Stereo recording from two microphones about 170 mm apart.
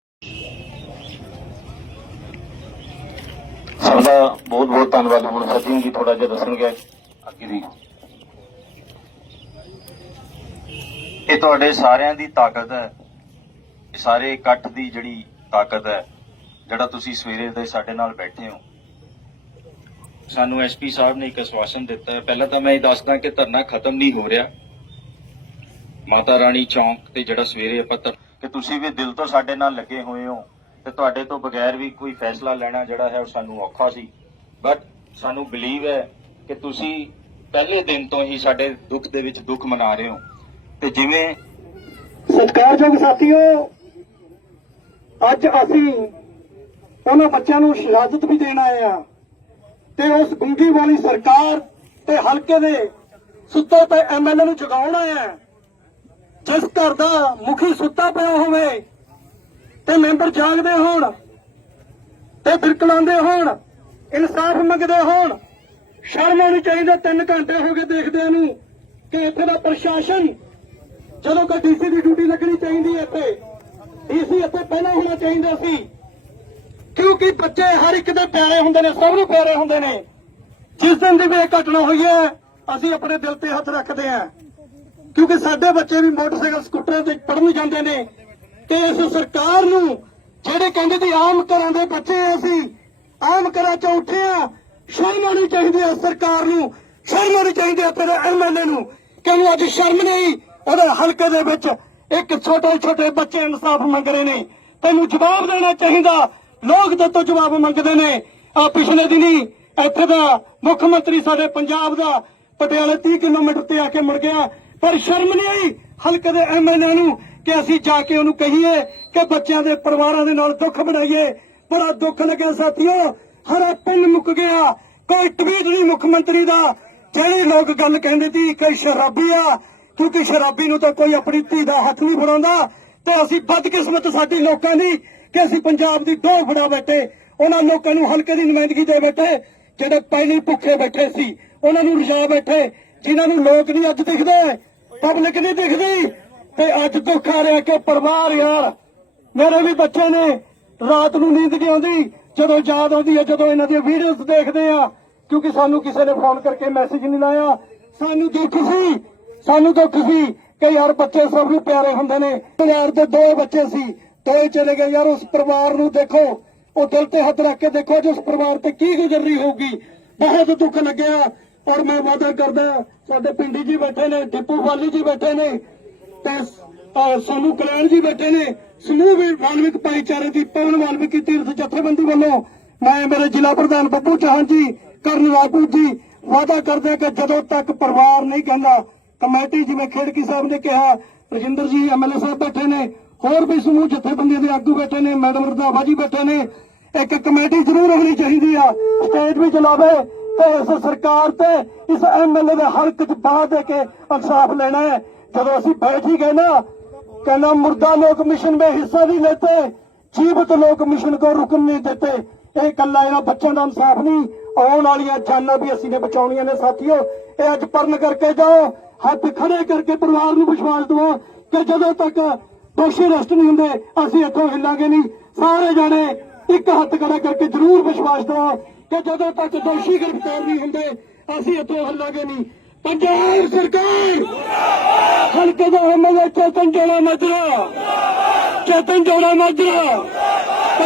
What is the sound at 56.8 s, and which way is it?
Speech, 20° left (ahead or behind).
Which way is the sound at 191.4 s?
25° left (ahead or behind).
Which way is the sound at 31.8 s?
40° right (ahead or behind).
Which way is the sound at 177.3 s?
50° left (ahead or behind).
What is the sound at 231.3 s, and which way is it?
Speech, 45° left (ahead or behind).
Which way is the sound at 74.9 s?
35° left (ahead or behind).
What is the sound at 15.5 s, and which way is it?
Speech, 15° left (ahead or behind).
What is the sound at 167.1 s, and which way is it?
Speech, 65° left (ahead or behind).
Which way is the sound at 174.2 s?
35° left (ahead or behind).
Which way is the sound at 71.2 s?
30° right (ahead or behind).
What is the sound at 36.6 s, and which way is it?
A man's voice, 35° left (ahead or behind).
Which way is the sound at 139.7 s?
65° left (ahead or behind).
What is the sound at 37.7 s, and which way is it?
Speech, 50° left (ahead or behind).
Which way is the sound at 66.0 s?
55° right (ahead or behind).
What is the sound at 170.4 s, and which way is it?
Speech, 60° left (ahead or behind).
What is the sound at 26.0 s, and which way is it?
Speech, 70° left (ahead or behind).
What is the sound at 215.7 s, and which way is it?
Speech, 45° left (ahead or behind).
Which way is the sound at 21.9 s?
65° left (ahead or behind).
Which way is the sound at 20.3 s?
65° left (ahead or behind).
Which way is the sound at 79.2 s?
60° left (ahead or behind).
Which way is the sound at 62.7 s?
10° left (ahead or behind).